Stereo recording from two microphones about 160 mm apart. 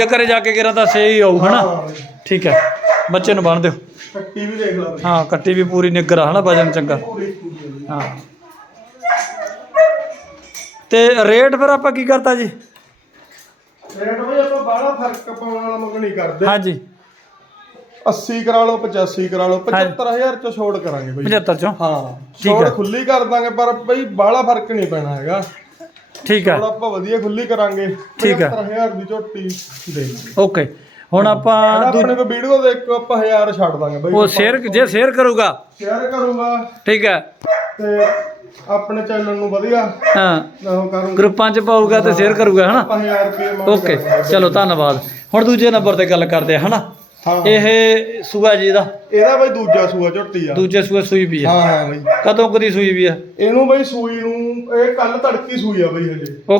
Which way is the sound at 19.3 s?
Centre (ahead or behind).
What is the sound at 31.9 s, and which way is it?
Music, 30° right (ahead or behind).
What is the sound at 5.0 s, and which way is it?
A man's voice, 5° right (ahead or behind).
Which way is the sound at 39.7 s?
10° left (ahead or behind).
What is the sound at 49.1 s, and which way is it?
A man's voice, 60° left (ahead or behind).